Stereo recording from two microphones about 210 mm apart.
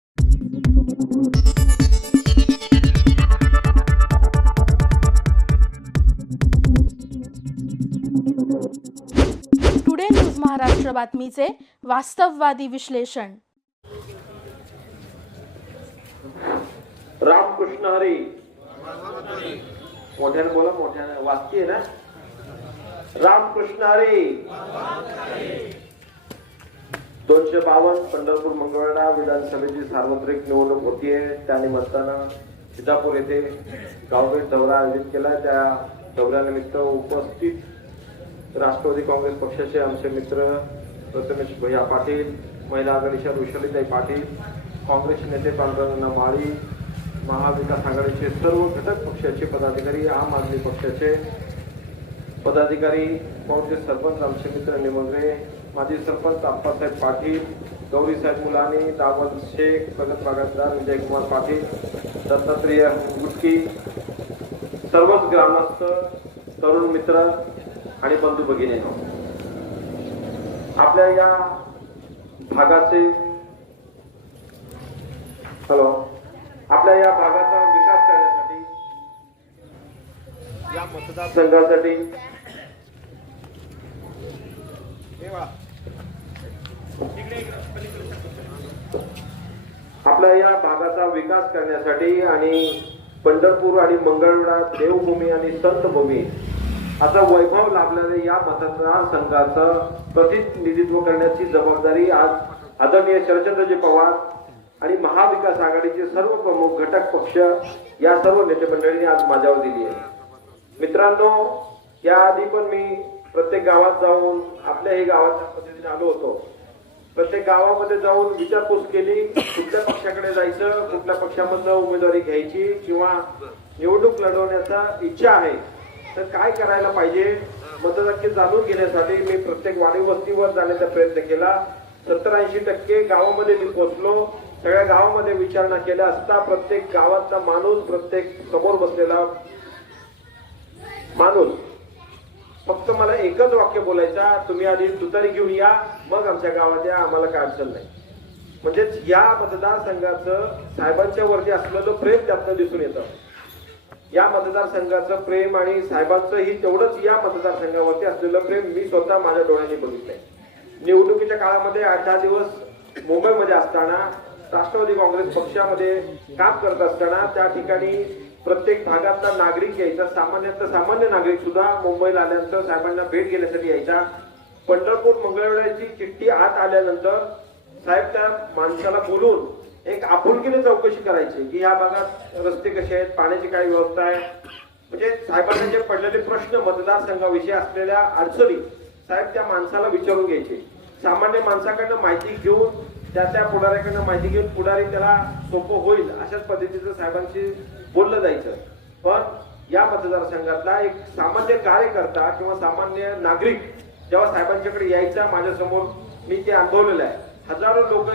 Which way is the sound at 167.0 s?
55° right (ahead or behind).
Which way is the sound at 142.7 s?
55° right (ahead or behind).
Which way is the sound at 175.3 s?
55° right (ahead or behind).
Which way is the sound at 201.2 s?
50° right (ahead or behind).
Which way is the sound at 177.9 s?
55° right (ahead or behind).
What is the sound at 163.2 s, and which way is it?
Speech, 60° right (ahead or behind).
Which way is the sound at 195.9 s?
55° right (ahead or behind).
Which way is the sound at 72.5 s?
55° right (ahead or behind).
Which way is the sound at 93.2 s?
55° right (ahead or behind).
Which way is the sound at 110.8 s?
55° right (ahead or behind).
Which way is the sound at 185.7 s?
65° right (ahead or behind).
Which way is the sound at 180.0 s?
55° right (ahead or behind).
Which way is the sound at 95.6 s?
55° right (ahead or behind).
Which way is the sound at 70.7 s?
55° right (ahead or behind).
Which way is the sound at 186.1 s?
55° right (ahead or behind).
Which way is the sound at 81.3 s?
55° right (ahead or behind).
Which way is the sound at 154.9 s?
55° right (ahead or behind).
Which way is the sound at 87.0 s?
50° right (ahead or behind).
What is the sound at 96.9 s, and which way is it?
A man's voice, 60° right (ahead or behind).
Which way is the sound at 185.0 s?
60° right (ahead or behind).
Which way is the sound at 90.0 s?
55° right (ahead or behind).